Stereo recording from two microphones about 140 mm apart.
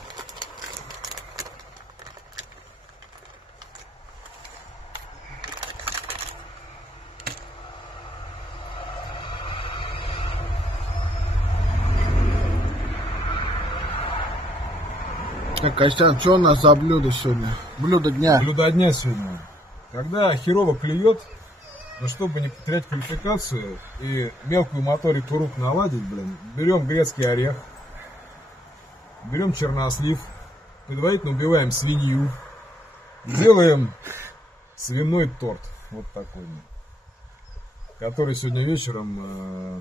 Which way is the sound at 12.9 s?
35° left (ahead or behind).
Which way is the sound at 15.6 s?
40° right (ahead or behind).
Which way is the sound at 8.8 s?
35° left (ahead or behind).